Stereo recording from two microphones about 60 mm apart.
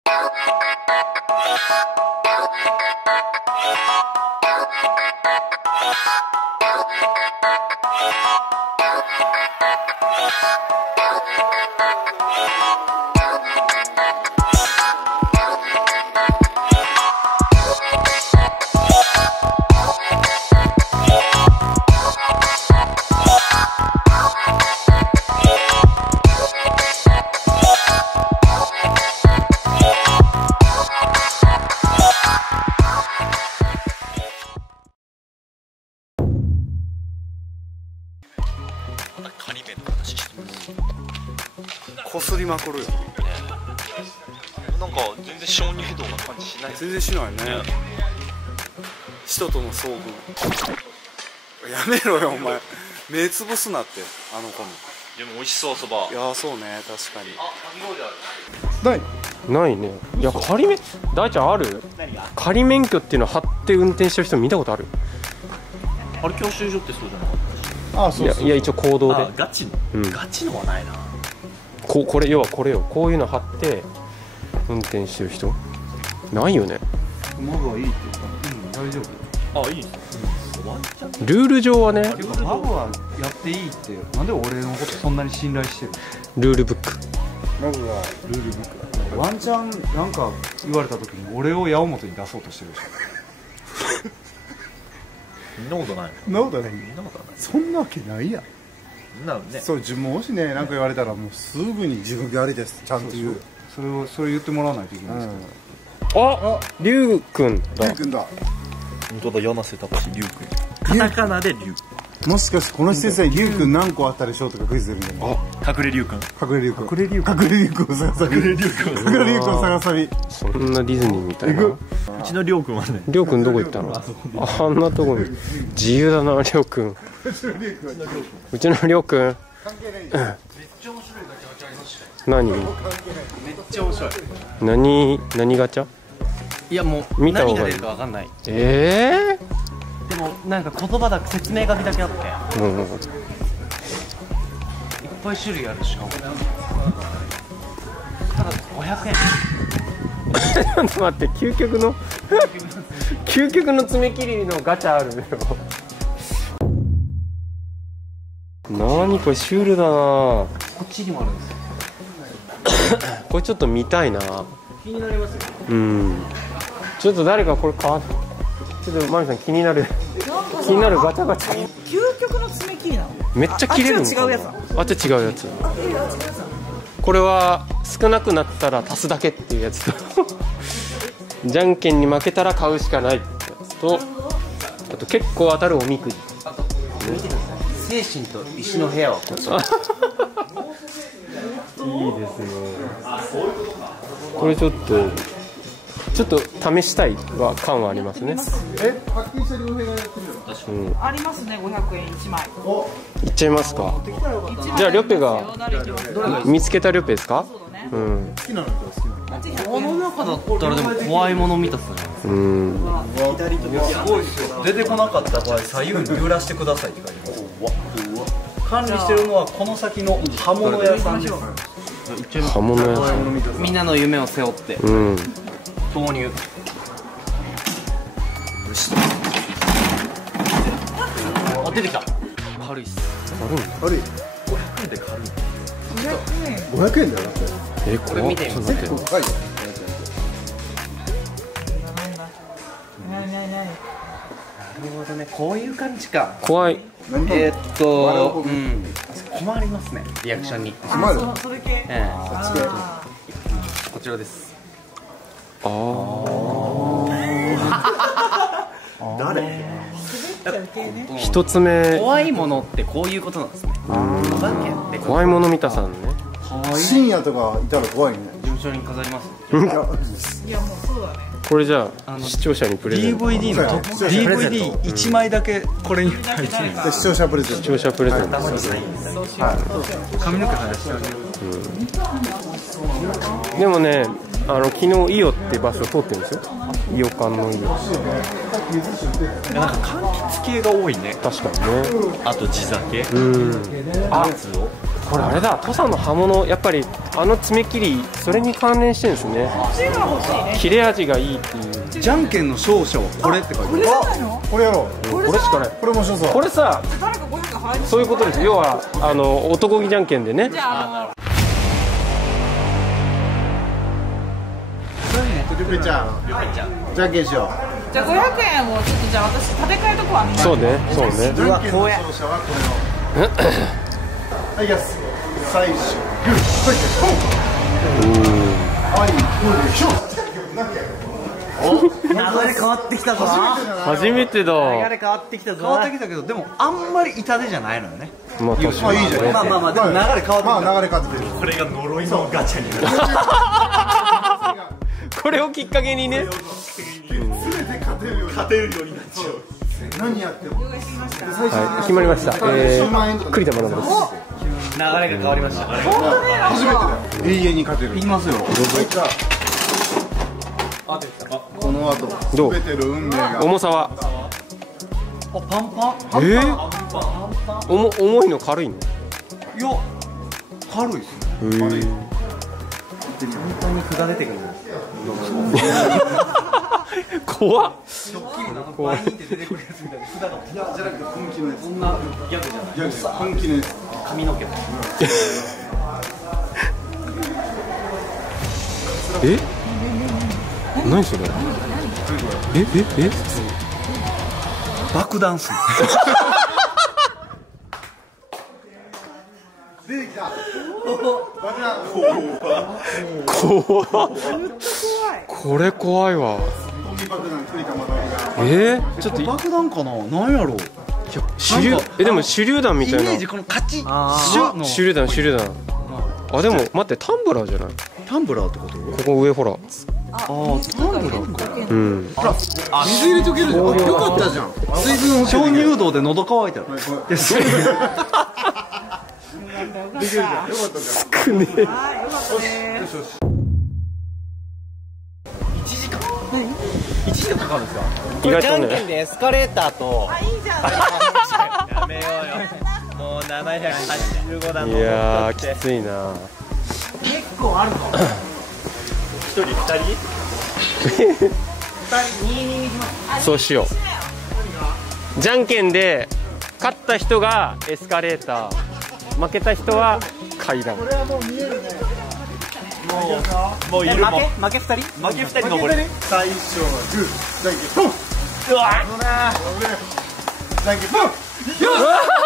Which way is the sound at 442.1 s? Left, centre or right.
Left.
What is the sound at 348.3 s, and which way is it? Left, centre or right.
Speech, centre.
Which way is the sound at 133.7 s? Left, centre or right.
Centre.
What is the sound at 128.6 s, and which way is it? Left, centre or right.
Speech, centre.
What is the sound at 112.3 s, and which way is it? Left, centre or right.
Speech, right.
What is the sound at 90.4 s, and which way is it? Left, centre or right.
Speech, centre.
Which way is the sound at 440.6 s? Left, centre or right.
Centre.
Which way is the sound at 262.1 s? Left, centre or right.
Right.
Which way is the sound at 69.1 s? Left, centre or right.
Left.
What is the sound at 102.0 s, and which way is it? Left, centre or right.
Speech, right.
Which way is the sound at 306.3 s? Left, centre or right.
Centre.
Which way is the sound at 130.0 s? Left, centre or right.
Left.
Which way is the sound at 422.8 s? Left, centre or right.
Centre.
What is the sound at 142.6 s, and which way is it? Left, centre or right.
Speech, centre.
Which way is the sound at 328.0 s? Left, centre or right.
Centre.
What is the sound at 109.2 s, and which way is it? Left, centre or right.
Speech, right.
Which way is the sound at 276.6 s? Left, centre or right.
Left.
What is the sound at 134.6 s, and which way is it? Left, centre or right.
Speech, centre.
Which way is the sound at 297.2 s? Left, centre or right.
Left.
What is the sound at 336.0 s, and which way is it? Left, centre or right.
Speech, centre.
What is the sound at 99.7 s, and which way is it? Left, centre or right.
Speech, right.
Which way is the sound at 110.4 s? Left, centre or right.
Right.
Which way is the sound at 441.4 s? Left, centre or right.
Centre.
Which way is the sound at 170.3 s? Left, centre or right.
Left.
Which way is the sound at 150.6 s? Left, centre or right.
Left.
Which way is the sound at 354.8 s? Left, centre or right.
Right.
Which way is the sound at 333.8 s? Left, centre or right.
Centre.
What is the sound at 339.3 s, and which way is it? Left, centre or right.
A man's voice, right.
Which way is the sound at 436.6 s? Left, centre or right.
Centre.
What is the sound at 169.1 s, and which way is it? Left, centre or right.
Speech, left.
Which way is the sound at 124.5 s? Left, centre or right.
Left.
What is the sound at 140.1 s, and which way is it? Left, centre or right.
Speech, centre.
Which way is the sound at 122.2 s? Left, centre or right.
Centre.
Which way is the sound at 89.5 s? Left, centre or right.
Left.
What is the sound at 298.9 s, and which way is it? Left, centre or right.
Speech, centre.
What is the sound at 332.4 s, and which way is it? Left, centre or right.
A man's voice, right.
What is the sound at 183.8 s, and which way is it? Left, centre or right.
Music, centre.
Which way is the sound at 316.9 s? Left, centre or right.
Left.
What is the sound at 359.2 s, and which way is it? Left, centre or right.
Sewing machine, centre.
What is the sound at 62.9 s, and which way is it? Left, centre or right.
Speech, centre.